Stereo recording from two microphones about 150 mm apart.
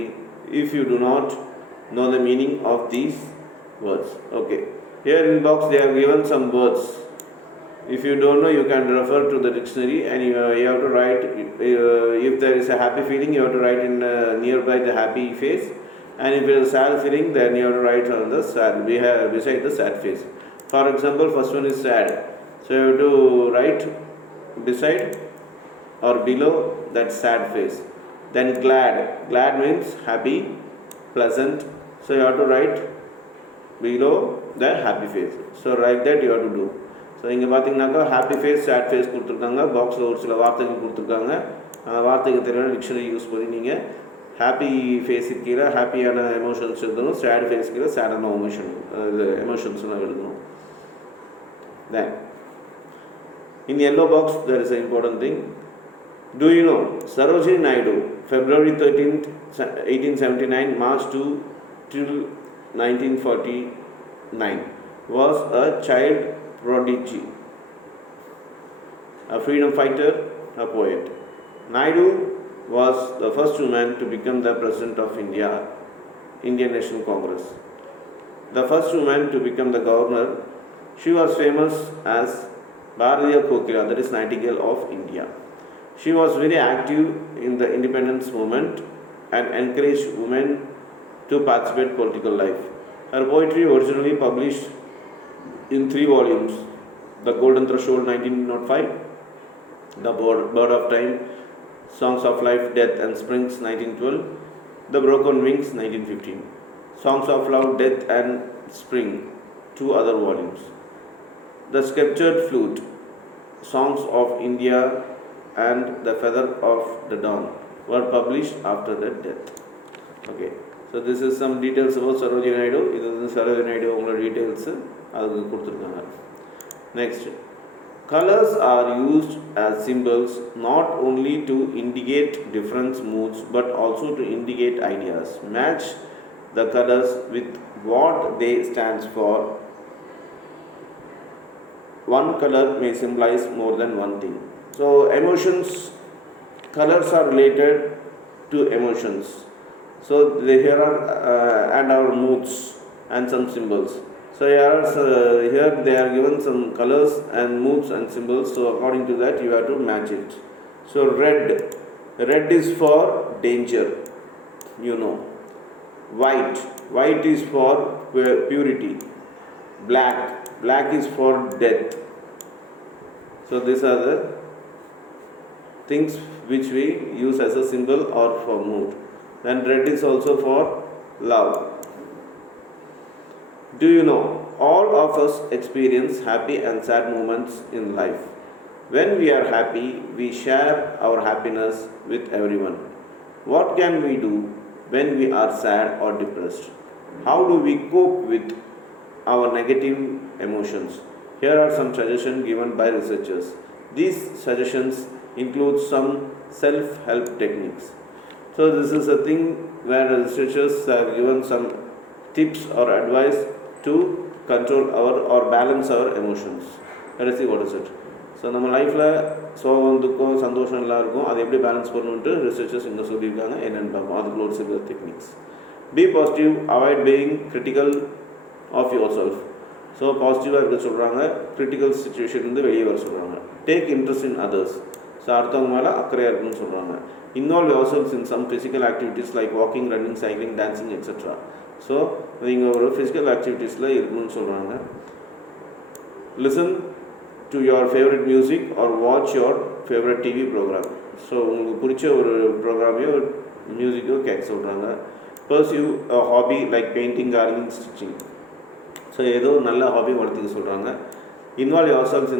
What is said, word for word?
if you do not know the meaning of these words. Okay. Here in box they have given some words. If you don't know, you can refer to the dictionary, and you, uh, you have to write, uh, if there is a happy feeling, you have to write in uh, nearby the happy face, and if there is a sad feeling, then you have to write on the sad, we have beside the sad face. For example, first one is sad, so you have to write beside or below that sad face. Then glad, glad means happy, pleasant, so you have to write below the happy face. So like that you have to do. So இங்கே பார்த்தீங்கன்னாக்கா happy face, chat face கொடுத்துருக்காங்க. பாக்ஸில் ஒரு சில வார்த்தைகள் கொடுத்துருக்காங்க. அந்த வார்த்தைக்கு தெரியாத டிக்ஷனரி யூஸ் பண்ணி நீங்கள் ஹாப்பி ஃபேஸுக்கு கீழே ஹாப்பியான எமோஷன்ஸ் எழுதணும், சேட் ஃபேஸ் கீழே சேடான எமோஷன் இது எமோஷன்ஸ்லாம் எழுதணும். தென் இன் yellow box there is an important thing. Do you know Sarojini Naidu, February thirteenth, eighteen seventy-nine, March second till nineteen forty-nine, was a child prodigy, a freedom fighter, a poet. Naidu was the first woman to become the president of India, Indian National Congress. The first woman to become the governor. She was famous as Bharatiya Kokila, that is Nightingale of India. She was very active in the independence movement and encouraged women to participate in political life. Her poetry originally published in three volumes: The Golden Threshold nineteen oh five, The Bird of Time, Songs of Life, Death and Springs nineteen twelve, The Broken Wings nineteen fifteen. Songs of Love, Death and Spring, two other volumes. The Sculptured Flute, Songs of India and The Feather of the Dawn were published after their death. Okay, so this is some details about Sarojini Naidu. This is Sarojini Naidu ungala details adukku kuduthirukanga. Next, colors are used as symbols not only to indicate different moods but also to indicate ideas. Match the colors with what they stands for. One color may symbolize more than one thing. So emotions, colors are related to emotions. So they here are uh, and our moods and some symbols. So here, uh, here they are given some colors and moods and symbols. So according to that you have to match it. So red, red is for danger, you know. White, white is for purity. Black, black is for death. So these are the things which we use as a symbol or for mood. Then red is also for love. Do you know, all of us experience happy and sad moments in life. When we are happy, we share our happiness with everyone. What can we do when we are sad or depressed? How do we cope with our negative emotions? Here are some suggestions given by researchers. These suggestions include some self-help techniques. So this is a thing where researchers have given some tips or advice to control our or balance our emotions. Let us see what is it. So நம்ம லைஃப்ல சோகம் துக்கம் சந்தோஷம் எல்லாம் இருக்கும், அதை எப்படி balance பண்ணணும்னு ரிசர்ச்சர்ஸ் இங்கே சொல்லியிருக்காங்க. என்னென்னு பார்ப்போம். அதுக்குள்ள ஒரு சில techniques. B positive, avoid being critical of your self. So பாசிட்டிவாக இருக்க சொல்கிறாங்க, கிரிட்டிக்கல் சுச்சுவேஷன்லேருந்து வெளியே வர சொல்கிறாங்க. Take interest in others. So அடுத்தவங்க மேலே அக்கறையாக இருக்குன்னு சொல்கிறாங்க. Involve your self in some physical activities like walking, running, cycling, dancing etcetera. So நீங்கள் ஒரு ஃபிசிக்கல் ஆக்டிவிட்டீஸில் இருக்கணும்னு சொல்கிறாங்க. Listen to your favourite music R watch your favourite TV program. So உங்களுக்கு பிடிச்ச ஒரு ப்ரோக்ராமையோ மியூசிக்கோ கேட்க சொல்கிறாங்க. பர்சியூ அ hobby like painting, gardening, stitching. So ஏதோ நல்ல ஹாபி வளர்த்துக்க சொல்கிறாங்க. Involve your self in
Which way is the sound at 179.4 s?
45° left (ahead or behind).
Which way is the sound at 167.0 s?
40° left (ahead or behind).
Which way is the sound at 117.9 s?
45° left (ahead or behind).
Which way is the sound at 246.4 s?
45° left (ahead or behind).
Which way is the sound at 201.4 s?
45° left (ahead or behind).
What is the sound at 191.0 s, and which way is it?
A man's voice, 45° left (ahead or behind).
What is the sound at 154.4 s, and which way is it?
Speech, 45° left (ahead or behind).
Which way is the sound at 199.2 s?
45° left (ahead or behind).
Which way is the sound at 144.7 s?
35° left (ahead or behind).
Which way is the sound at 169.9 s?
40° left (ahead or behind).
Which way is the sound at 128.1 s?
45° left (ahead or behind).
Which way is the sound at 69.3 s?
50° left (ahead or behind).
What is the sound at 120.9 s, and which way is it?
Speech, 40° left (ahead or behind).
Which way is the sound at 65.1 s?
45° left (ahead or behind).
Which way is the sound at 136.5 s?
45° left (ahead or behind).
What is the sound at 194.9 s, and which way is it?
A man's voice, 45° left (ahead or behind).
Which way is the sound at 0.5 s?
50° left (ahead or behind).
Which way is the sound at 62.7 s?
40° left (ahead or behind).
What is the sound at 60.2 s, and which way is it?
A man's voice, 50° left (ahead or behind).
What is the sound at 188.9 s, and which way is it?
A man's voice, 45° left (ahead or behind).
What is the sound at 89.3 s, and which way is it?
A man's voice, 40° left (ahead or behind).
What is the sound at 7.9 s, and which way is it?
Speech, 45° left (ahead or behind).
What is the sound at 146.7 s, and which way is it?
Speech, 45° left (ahead or behind).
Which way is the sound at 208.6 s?
45° left (ahead or behind).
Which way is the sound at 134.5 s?
40° left (ahead or behind).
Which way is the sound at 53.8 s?
50° left (ahead or behind).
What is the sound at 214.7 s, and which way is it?
A man's voice, 45° left (ahead or behind).